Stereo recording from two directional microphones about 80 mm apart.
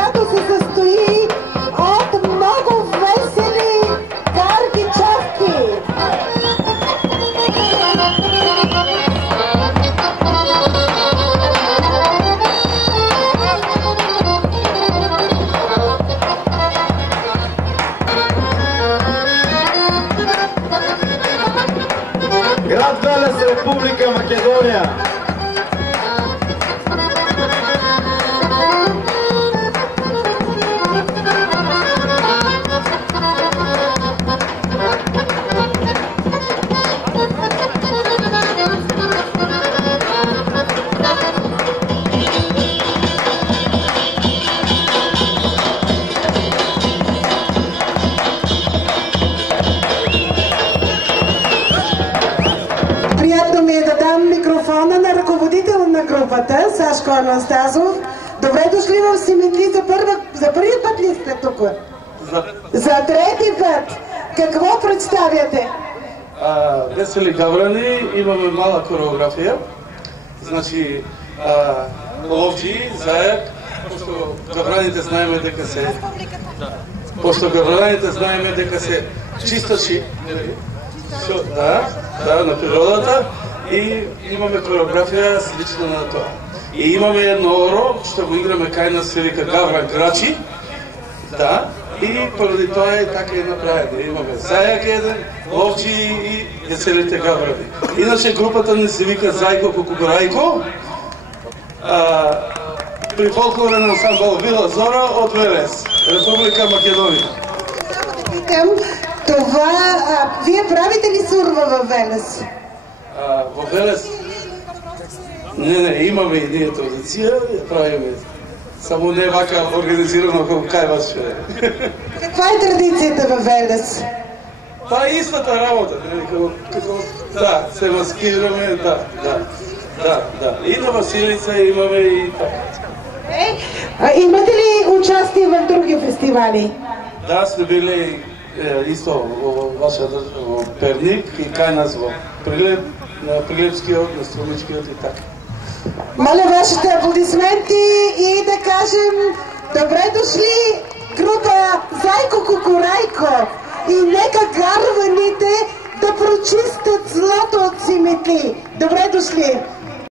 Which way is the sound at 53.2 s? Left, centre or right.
Right.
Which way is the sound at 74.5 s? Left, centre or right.
Right.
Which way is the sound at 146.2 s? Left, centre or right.
Right.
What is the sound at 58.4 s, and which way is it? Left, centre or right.
A man's voice, right.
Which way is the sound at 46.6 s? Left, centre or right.
Centre.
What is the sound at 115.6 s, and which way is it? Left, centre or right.
A man's voice, right.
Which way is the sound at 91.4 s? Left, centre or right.
Right.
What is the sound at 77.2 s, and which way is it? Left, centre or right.
A man's voice, right.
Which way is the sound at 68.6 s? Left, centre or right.
Right.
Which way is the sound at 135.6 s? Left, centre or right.
Centre.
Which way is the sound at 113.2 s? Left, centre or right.
Right.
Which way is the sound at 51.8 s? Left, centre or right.
Right.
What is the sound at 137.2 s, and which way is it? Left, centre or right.
A woman's voice, right.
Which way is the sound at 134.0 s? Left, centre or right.
Centre.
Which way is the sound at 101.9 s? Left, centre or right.
Right.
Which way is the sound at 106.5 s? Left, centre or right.
Right.